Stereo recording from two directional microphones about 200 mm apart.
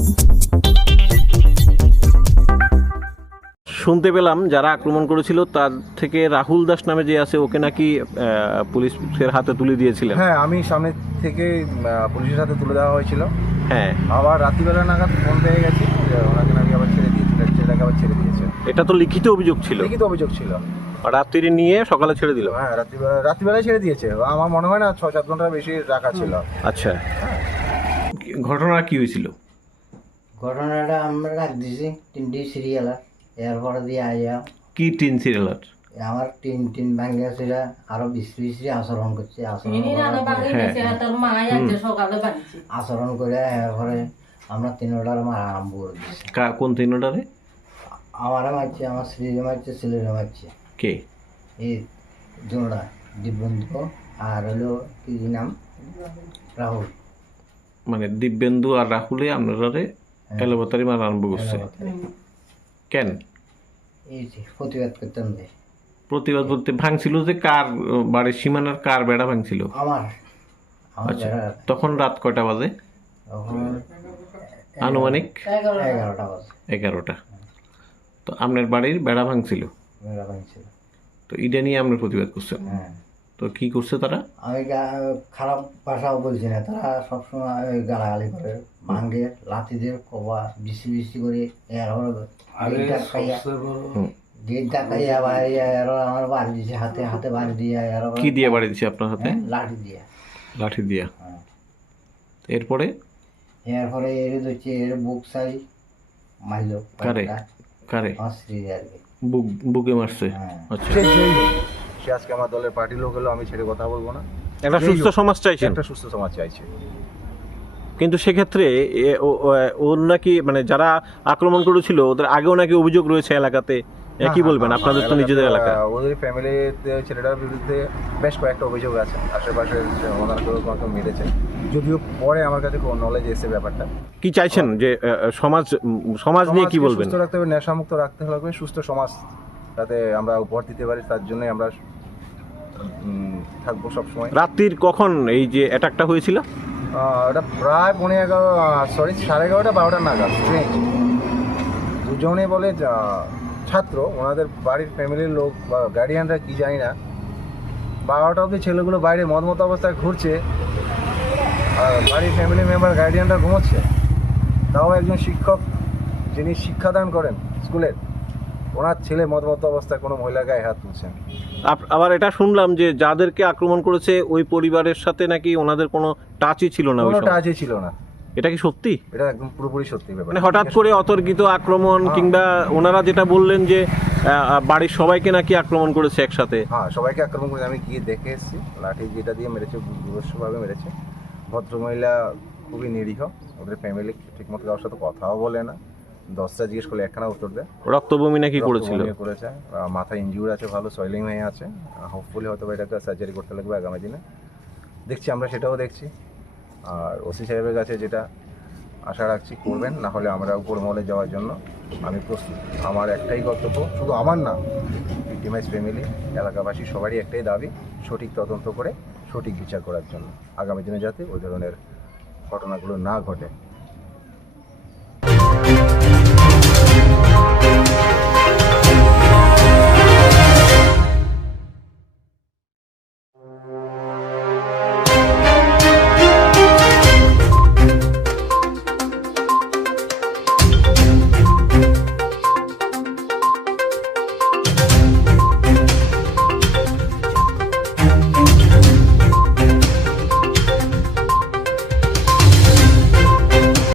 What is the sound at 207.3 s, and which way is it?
Speech, 10° left (ahead or behind).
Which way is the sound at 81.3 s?
5° left (ahead or behind).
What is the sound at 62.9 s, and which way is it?
Speech, 5° left (ahead or behind).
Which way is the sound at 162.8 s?
5° left (ahead or behind).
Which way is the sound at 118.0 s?
5° right (ahead or behind).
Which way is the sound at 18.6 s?
5° right (ahead or behind).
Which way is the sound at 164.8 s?
5° left (ahead or behind).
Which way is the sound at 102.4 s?
5° left (ahead or behind).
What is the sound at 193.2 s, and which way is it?
Speech, 5° left (ahead or behind).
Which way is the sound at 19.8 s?
10° left (ahead or behind).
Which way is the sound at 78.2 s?
5° left (ahead or behind).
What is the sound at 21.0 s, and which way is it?
Speech, 5° right (ahead or behind).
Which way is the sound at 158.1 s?
5° left (ahead or behind).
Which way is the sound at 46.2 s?
5° left (ahead or behind).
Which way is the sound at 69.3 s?
5° left (ahead or behind).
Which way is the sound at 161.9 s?
55° right (ahead or behind).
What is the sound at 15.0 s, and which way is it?
Speech, 55° right (ahead or behind).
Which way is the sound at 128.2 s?
5° left (ahead or behind).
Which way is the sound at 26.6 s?
5° right (ahead or behind).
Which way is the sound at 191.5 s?
5° left (ahead or behind).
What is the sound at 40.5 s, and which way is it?
Speech, 5° left (ahead or behind).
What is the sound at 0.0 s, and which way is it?
Music, centre (ahead or behind).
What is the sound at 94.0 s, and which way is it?
Speech, 5° left (ahead or behind).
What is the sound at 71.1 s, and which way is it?
Speech, 5° left (ahead or behind).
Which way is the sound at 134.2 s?
Centre (ahead or behind).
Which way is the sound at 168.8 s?
5° left (ahead or behind).